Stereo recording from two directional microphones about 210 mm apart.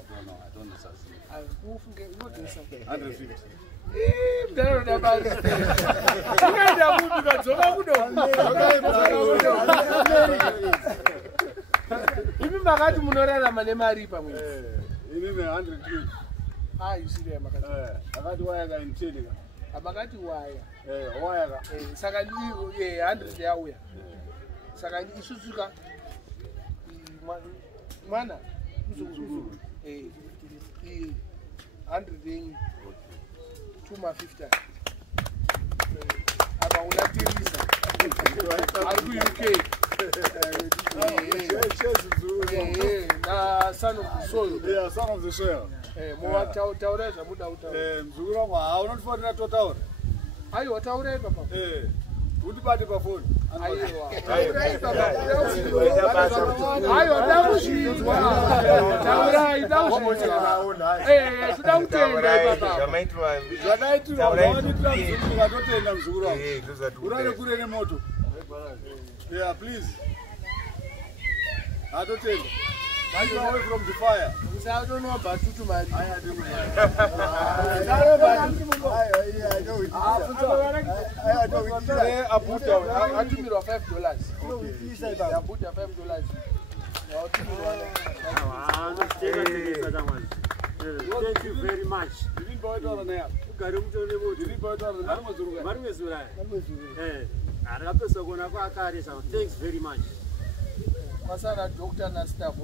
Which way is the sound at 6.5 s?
Centre (ahead or behind).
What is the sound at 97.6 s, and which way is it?
Speech, 10° right (ahead or behind).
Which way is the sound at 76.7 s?
Centre (ahead or behind).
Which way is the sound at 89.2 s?
5° right (ahead or behind).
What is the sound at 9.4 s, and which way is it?
Speech, 10° right (ahead or behind).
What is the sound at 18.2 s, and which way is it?
Speech, 20° right (ahead or behind).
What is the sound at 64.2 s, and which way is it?
Speech, 5° right (ahead or behind).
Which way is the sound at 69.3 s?
20° right (ahead or behind).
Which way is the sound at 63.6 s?
15° right (ahead or behind).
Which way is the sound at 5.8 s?
15° right (ahead or behind).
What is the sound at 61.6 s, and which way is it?
Speech, 5° right (ahead or behind).